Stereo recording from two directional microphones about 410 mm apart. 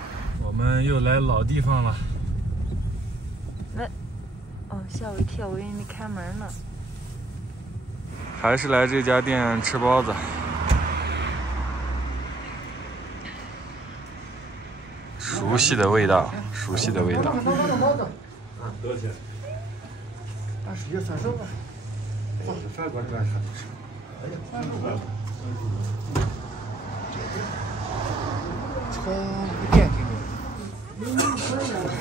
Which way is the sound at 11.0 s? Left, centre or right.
Right.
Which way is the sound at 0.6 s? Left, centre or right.
Right.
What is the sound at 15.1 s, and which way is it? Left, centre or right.
Speech, centre.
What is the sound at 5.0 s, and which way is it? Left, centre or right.
Speech, centre.